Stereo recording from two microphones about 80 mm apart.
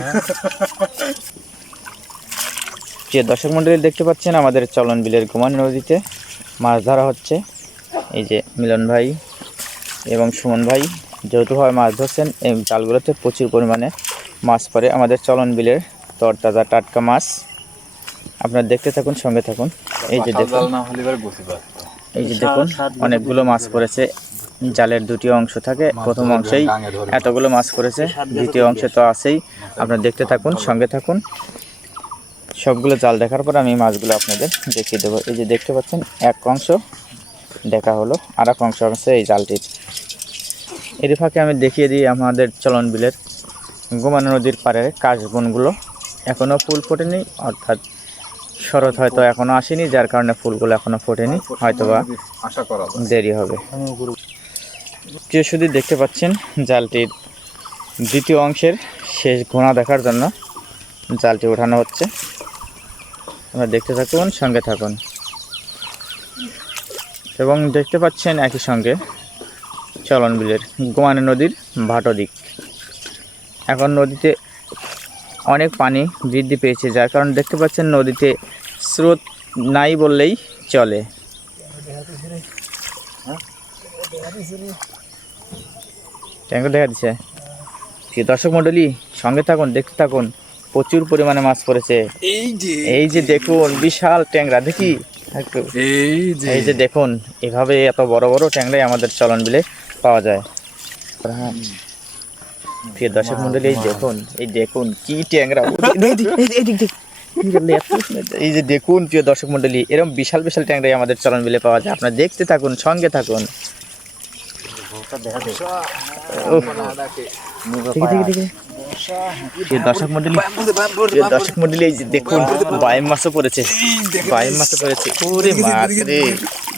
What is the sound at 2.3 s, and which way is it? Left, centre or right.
Speech, centre.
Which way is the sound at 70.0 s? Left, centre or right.
Centre.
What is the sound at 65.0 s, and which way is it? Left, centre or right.
Bird, left.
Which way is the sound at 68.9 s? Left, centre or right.
Left.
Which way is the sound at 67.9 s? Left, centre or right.
Centre.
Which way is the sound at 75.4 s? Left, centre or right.
Centre.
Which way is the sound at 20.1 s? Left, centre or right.
Centre.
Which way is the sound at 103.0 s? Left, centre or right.
Centre.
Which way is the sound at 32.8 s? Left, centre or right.
Centre.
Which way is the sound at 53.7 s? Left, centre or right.
Left.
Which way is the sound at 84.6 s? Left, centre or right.
Right.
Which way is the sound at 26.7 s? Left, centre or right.
Centre.